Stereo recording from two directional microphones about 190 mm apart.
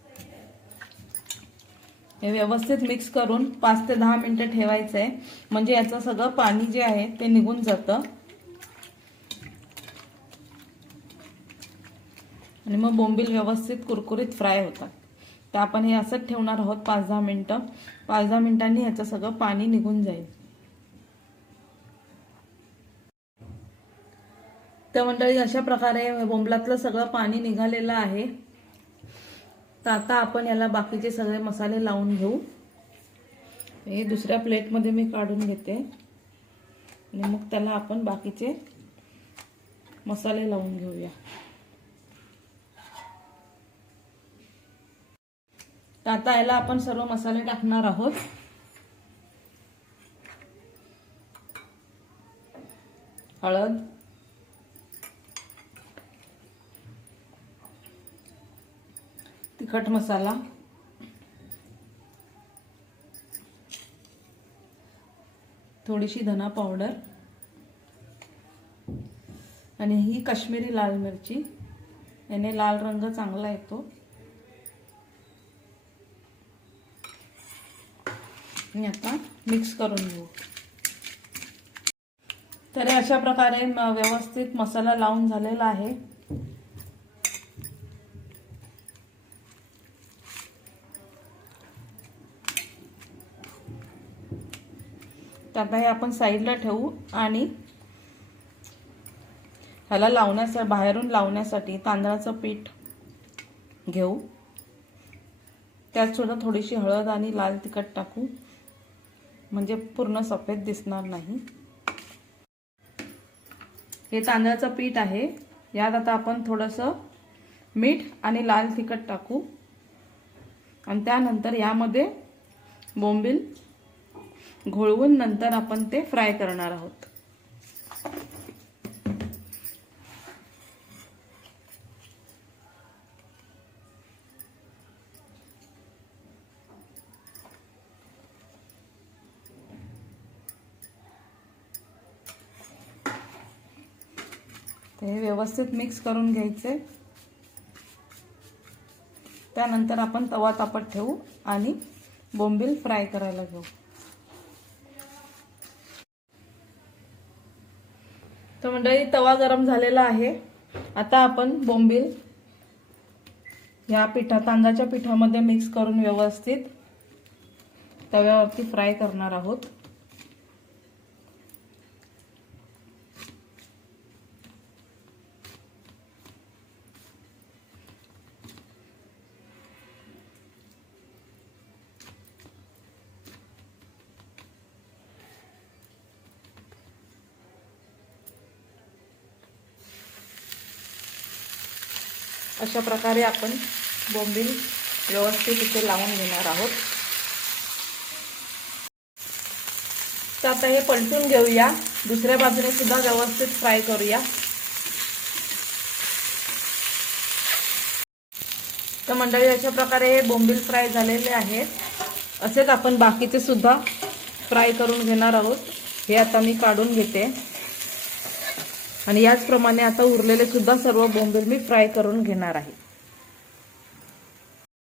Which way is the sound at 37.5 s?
35° left (ahead or behind).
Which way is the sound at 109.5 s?
20° left (ahead or behind).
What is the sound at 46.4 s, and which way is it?
A woman's voice, 25° left (ahead or behind).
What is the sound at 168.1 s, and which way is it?
Speech, 45° left (ahead or behind).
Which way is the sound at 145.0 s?
15° left (ahead or behind).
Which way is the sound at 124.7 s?
Centre (ahead or behind).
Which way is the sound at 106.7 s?
20° left (ahead or behind).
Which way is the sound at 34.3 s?
30° left (ahead or behind).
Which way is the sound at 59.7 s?
20° left (ahead or behind).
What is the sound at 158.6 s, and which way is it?
A woman's voice, 20° left (ahead or behind).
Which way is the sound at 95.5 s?
15° left (ahead or behind).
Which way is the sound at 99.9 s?
20° left (ahead or behind).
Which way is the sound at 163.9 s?
45° left (ahead or behind).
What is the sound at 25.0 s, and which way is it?
A man's voice, 15° left (ahead or behind).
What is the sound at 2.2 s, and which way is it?
Speech, 30° left (ahead or behind).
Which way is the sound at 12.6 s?
25° left (ahead or behind).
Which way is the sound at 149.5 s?
20° left (ahead or behind).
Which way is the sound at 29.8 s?
15° left (ahead or behind).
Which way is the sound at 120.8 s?
10° left (ahead or behind).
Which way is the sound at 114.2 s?
5° left (ahead or behind).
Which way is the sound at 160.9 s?
30° left (ahead or behind).